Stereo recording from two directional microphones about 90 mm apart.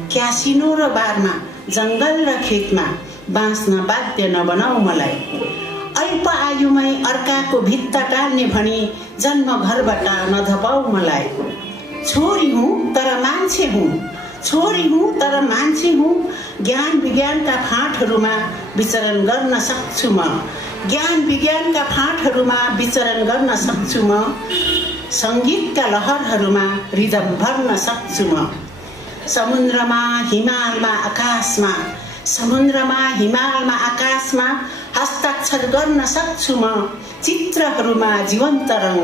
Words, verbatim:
Casino र बारमा जंगल र खेतमा बाँच्न बाध्य नबनाऊ मलाई। अल्प आयुमै अर्काको भित्ता टाल्ने भनी जन्म घरबाट नधपाऊ मलाई। छोरी हुँ तर मान्छे हुँ, छोरी हुँ तर मान्छे हुँ, ज्ञान विज्ञानका फाँटहरूमा विचरण गर्न सक्छु म, ज्ञान विज्ञानका फाँटहरूमा विचरण गर्न सक्छु म, संगीतका लहरहरूमा रिदम भर्न सक्छु म। समुद्रमा हिमालमा आकाशमा, समुद्रमा हिमालमा आकाशमा हस्ताक्षर गर्न सक्छु म, चित्रहरूमा जीवन्त रङ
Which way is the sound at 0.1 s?
35° left (ahead or behind).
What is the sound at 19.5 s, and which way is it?
A woman's voice, 35° left (ahead or behind).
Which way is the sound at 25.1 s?
35° left (ahead or behind).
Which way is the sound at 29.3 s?
35° left (ahead or behind).